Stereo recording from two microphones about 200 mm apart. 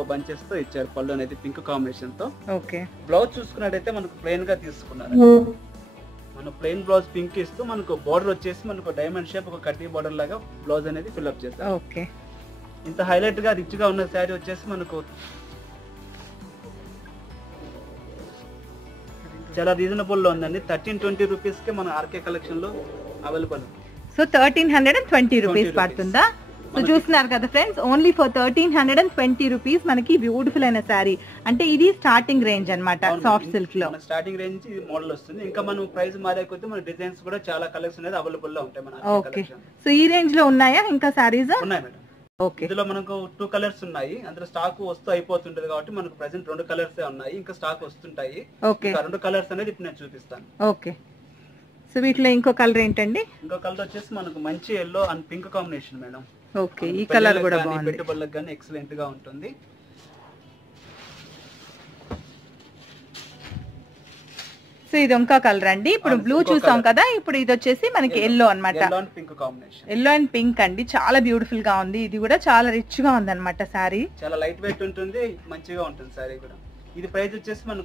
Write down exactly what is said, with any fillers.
Bunches తో ఇచ్చారు. పళ్ళు అనేది పింక్ కాంబినేషన్ తో. ఓకే. బ్లౌజ్ చూసుకున్నట్టయితే మనకు ప్లెయిన్ గా తీసుకున్నారు. మన ప్లెయిన్ బ్లౌజ్ పింక్ ఇస్తూ మనకు బోర్డర్ వచ్చేసి మనకు డైమండ్ షేప్ ఒక కడ్డీ బోర్డర్ లాగా బ్లౌజ్ అనేది ఫిల్అప్ చేస్తారు. ఓకే. ఇంత హైలైట్ గా రిచ్ గా ఉన్న శారీ వచ్చేసి మనకు చాలా రీజనబుల్ లో ఉందండి. థర్టీన్ ట్వంటీ రూపీస్ కి మన ఆర్కే కలెక్షన్ లో available. So thirteen hundred and twenty rupees పడుతుందా? సో చూస్తున్నారు కదా friends, only for thirteen hundred and twenty rupees మనకి బ్యూటిఫుల్ అయిన శారీ. అంటే ఇది స్టార్టింగ్ రేంజ్ అన్నమాట సాఫ్ట్ సిల్క్ లో. స్టార్టింగ్ రేంజ్ మోడల్ వస్తుంది. ఇంకా మనం ప్రైస్ మారే కొద్దీ మన డిజైన్స్ కూడా చాలా కలెక్షన్ అనేది అవైలబుల్ లో ఉంటాయి మన. ఓకే. సో ఈ రేంజ్ లో ఉన్నాయా ఇంకా సారీస్? ఉన్నాయి మేడం. ఓకే. ఇందులో మనకు టూ కలర్స్ ఉన్నాయి. అందులో స్టాక్ వస్తూ అయిపోతుంటది కాబట్టి మనకు ప్రెసెంట్ రెండు కలర్స్ ఉన్నాయి. ఇంకా స్టాక్ వస్తుంటాయి. ఓకే. రెండు కలర్స్ అనేది ఇప్పుడు నేను చూపిస్తాను. ఓకే. సో వీటిలో ఇంకో కలర్ ఏంటండి? ఇంకో కలర్ వచ్చేసి మనకు మంచి yellow and pink combination madam. Okay. ఈ కలర్ కూడా బాగుంది. పెట్టుబడులకు గానీ ఎక్సలెంట్ గా ఉంటుంది. సో ఇది ఇంకా కలర్ అండి. ఇప్పుడు బ్లూ చూసాం కదా, ఇప్పుడు ఇది వచ్చేసి మనకి ఎల్లో అన్నమాట. ఎల్లో అండ్ పింక్ అండి, చాలా బ్యూటిఫుల్ గా ఉంది. ఇది కూడా చాలా రిచ్ గా ఉంది అన్నమాట సారీ. చాలా లైట్ వెయిట్ ఉంటుంది, మంచిగా ఉంటుంది సారీ కూడా. ఇది ప్రైస్ వచ్చేసి మనకు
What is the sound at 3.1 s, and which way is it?
Speech, 10° right (ahead or behind).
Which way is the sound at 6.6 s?
Centre (ahead or behind).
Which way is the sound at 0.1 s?
5° right (ahead or behind).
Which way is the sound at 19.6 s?
5° left (ahead or behind).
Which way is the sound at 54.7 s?
Centre (ahead or behind).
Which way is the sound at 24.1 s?
Centre (ahead or behind).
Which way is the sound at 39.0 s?
10° left (ahead or behind).